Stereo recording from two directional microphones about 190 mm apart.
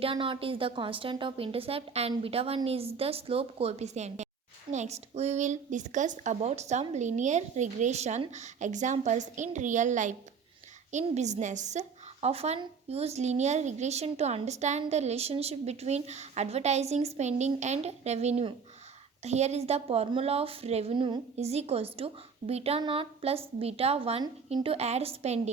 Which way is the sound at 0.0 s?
30° right (ahead or behind).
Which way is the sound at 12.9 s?
35° right (ahead or behind).